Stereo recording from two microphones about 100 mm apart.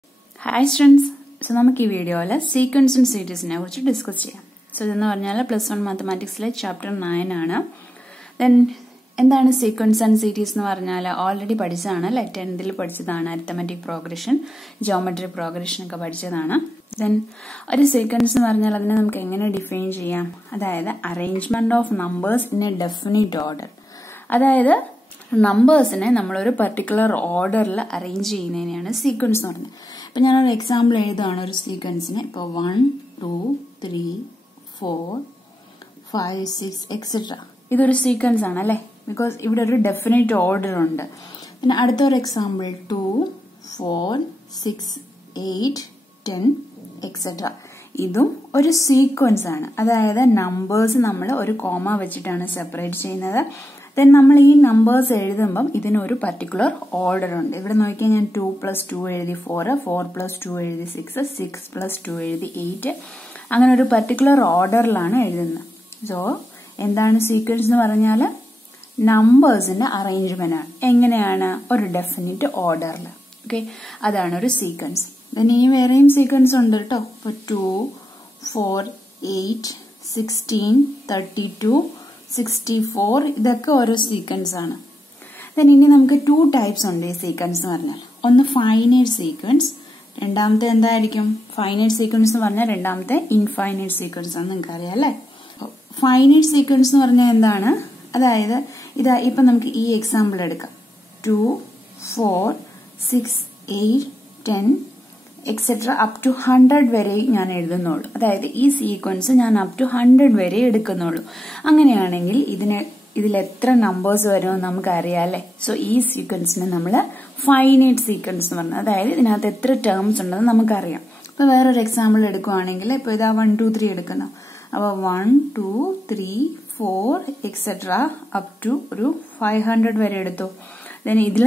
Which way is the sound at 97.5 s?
30° left (ahead or behind).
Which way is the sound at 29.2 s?
25° left (ahead or behind).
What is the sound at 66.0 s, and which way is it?
A woman's voice, 25° left (ahead or behind).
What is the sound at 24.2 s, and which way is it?
A woman's voice, 15° left (ahead or behind).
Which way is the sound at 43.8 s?
45° left (ahead or behind).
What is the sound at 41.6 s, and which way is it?
A woman's voice, 45° left (ahead or behind).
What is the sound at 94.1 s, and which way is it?
A woman's voice, 40° left (ahead or behind).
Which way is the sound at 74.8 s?
40° left (ahead or behind).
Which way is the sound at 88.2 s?
55° left (ahead or behind).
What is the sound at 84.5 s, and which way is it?
Speech, 30° left (ahead or behind).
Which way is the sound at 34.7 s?
50° left (ahead or behind).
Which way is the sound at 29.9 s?
40° left (ahead or behind).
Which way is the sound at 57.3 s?
25° left (ahead or behind).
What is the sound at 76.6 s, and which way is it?
Speech, 40° left (ahead or behind).